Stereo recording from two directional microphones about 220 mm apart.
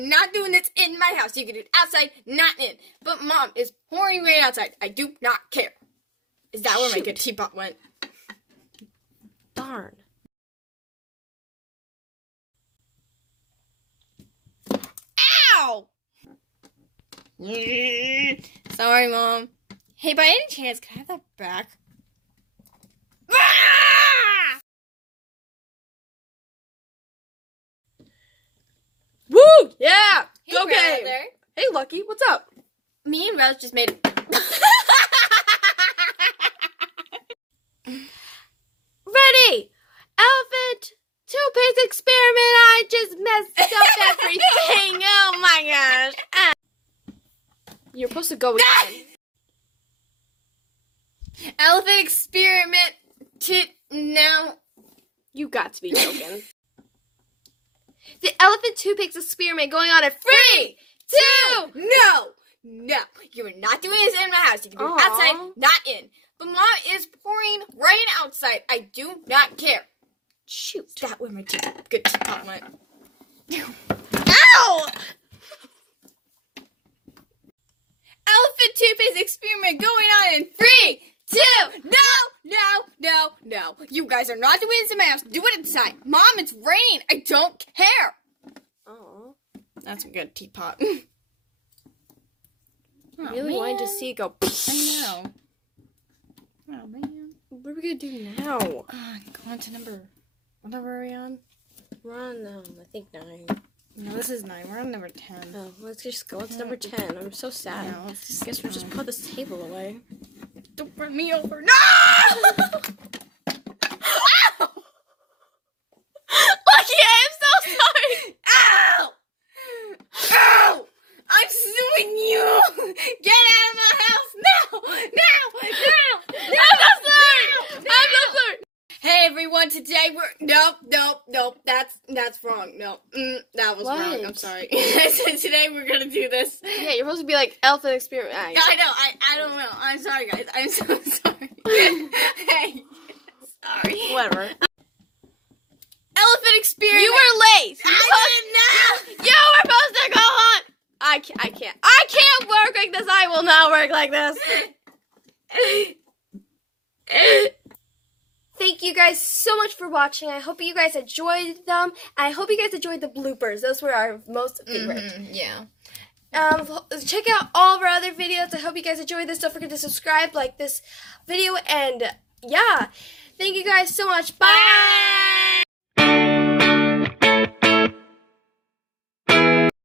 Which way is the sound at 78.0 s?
40° right (ahead or behind).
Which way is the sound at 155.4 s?
55° right (ahead or behind).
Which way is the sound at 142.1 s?
45° right (ahead or behind).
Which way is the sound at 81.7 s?
50° right (ahead or behind).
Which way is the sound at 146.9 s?
Centre (ahead or behind).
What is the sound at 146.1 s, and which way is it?
A man's voice, 45° right (ahead or behind).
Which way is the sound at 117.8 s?
Centre (ahead or behind).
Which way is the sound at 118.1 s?
40° right (ahead or behind).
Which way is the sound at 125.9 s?
30° right (ahead or behind).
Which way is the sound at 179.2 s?
Centre (ahead or behind).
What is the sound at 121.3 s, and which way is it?
Wail, 45° right (ahead or behind).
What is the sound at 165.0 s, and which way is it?
A woman's voice, 35° right (ahead or behind).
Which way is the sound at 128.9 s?
45° right (ahead or behind).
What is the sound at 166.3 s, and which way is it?
A woman's voice, centre (ahead or behind).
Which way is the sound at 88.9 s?
Centre (ahead or behind).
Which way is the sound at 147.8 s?
50° right (ahead or behind).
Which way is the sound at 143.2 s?
35° right (ahead or behind).